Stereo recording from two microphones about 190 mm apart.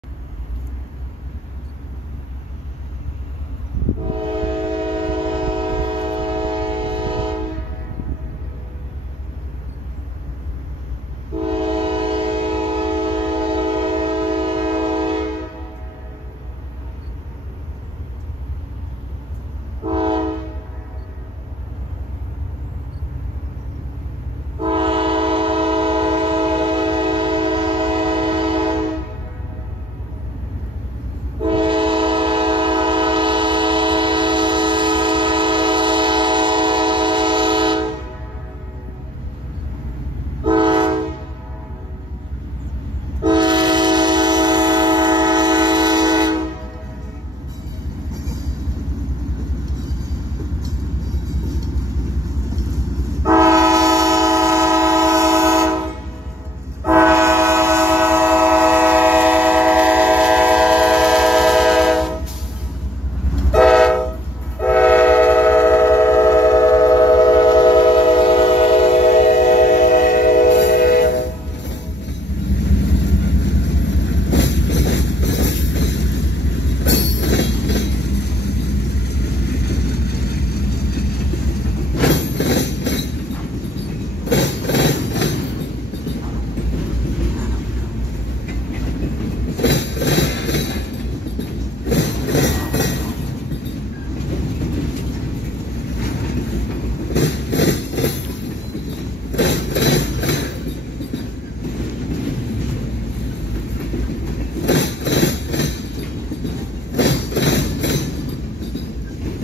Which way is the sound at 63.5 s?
5° left (ahead or behind).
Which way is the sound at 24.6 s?
30° right (ahead or behind).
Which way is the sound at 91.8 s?
70° left (ahead or behind).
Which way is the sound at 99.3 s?
70° left (ahead or behind).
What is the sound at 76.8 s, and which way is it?
Train, 70° left (ahead or behind).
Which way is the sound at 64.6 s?
10° left (ahead or behind).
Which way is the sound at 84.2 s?
70° left (ahead or behind).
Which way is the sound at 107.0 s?
70° left (ahead or behind).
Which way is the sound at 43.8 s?
25° right (ahead or behind).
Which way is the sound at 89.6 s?
70° left (ahead or behind).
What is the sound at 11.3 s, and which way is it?
Train, 30° right (ahead or behind).